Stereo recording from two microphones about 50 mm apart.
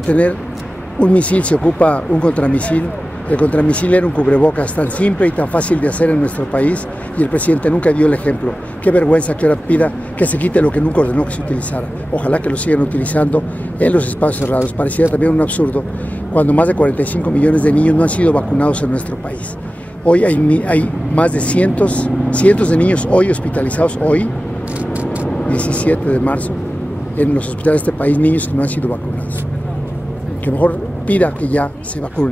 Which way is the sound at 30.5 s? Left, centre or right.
Left.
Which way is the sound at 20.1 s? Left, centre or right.
Left.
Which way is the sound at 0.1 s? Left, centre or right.
Left.